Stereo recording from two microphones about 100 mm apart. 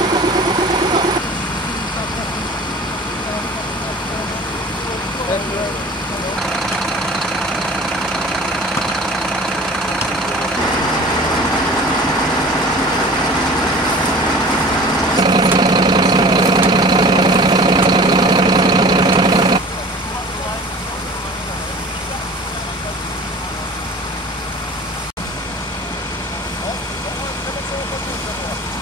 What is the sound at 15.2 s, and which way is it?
Vehicle, 50° right (ahead or behind).